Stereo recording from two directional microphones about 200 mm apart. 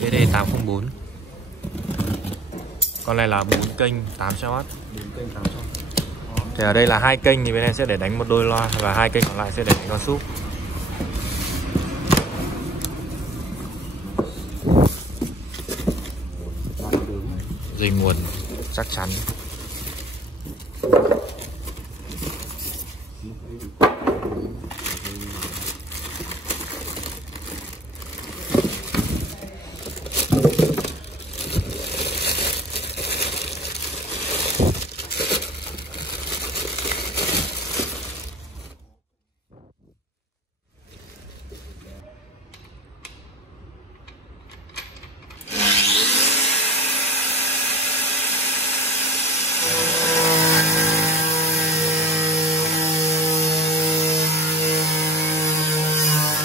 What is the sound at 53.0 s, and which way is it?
Music, 15° left (ahead or behind).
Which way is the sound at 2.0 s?
30° left (ahead or behind).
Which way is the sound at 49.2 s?
15° left (ahead or behind).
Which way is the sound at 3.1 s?
Centre (ahead or behind).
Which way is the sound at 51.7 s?
15° left (ahead or behind).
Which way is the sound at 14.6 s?
25° right (ahead or behind).